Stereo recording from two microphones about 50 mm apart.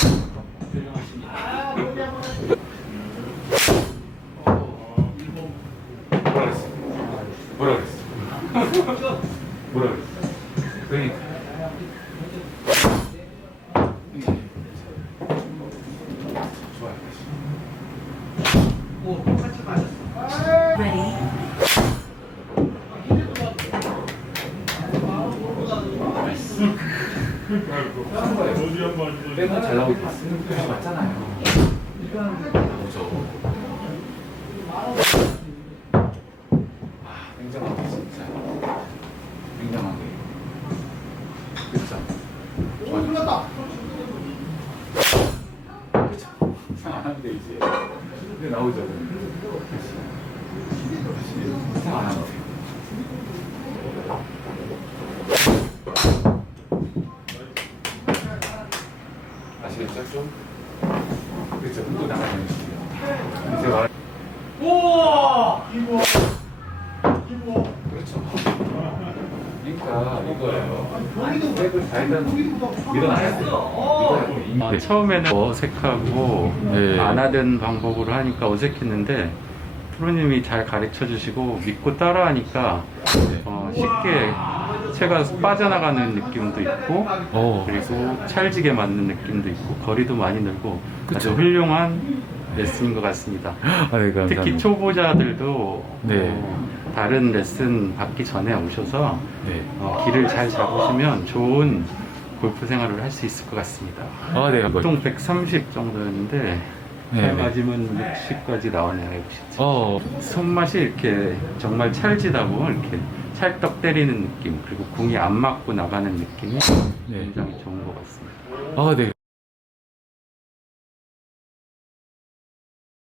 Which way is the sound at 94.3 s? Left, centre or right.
Right.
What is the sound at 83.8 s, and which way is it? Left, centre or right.
A man's voice, right.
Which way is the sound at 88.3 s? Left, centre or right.
Right.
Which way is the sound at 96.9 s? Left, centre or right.
Right.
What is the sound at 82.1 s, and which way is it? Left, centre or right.
A man's voice, right.